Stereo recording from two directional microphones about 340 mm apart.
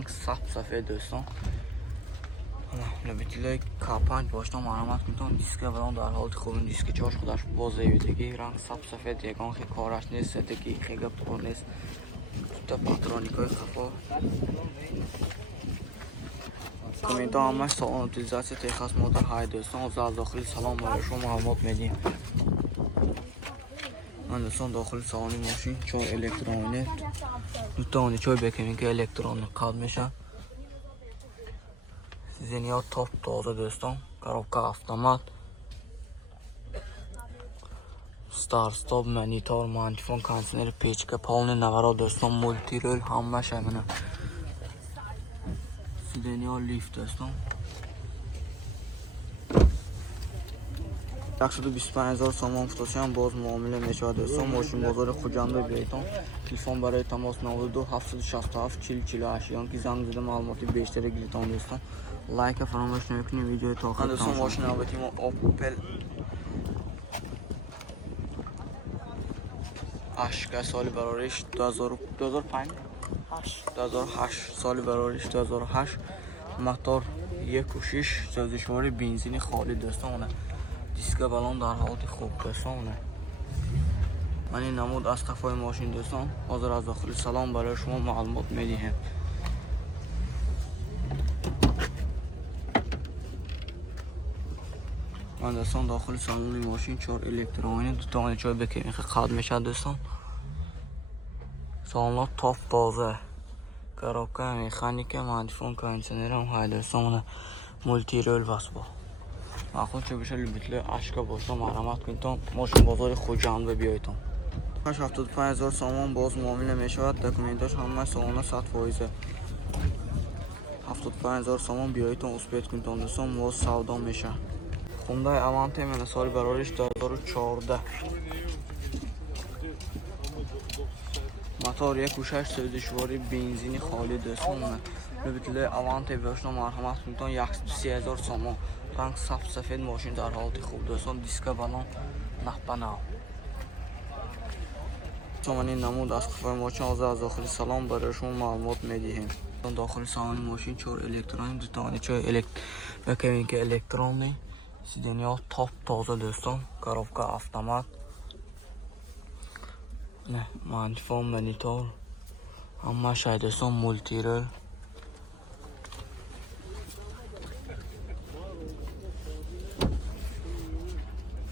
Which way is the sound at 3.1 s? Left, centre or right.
Centre.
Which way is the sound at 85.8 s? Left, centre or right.
Centre.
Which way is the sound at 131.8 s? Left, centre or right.
Centre.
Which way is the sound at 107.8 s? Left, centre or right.
Centre.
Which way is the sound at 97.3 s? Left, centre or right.
Centre.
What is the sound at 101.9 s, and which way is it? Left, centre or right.
Speech, centre.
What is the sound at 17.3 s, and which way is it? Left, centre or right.
Speech, centre.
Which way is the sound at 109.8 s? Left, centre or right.
Centre.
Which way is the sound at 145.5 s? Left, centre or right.
Centre.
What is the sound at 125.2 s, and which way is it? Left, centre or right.
Speech, centre.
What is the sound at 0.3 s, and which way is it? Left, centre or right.
Speech, centre.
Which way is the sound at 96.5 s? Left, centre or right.
Right.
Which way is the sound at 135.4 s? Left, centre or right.
Centre.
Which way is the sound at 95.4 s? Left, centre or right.
Centre.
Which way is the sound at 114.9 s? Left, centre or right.
Centre.